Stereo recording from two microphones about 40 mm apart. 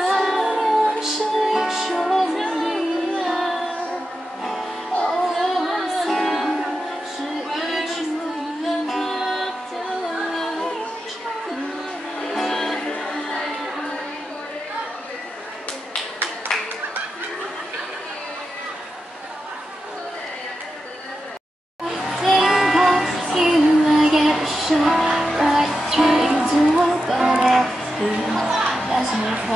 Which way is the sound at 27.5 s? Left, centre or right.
Centre.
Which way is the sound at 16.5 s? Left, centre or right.
Centre.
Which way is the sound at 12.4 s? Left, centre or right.
Centre.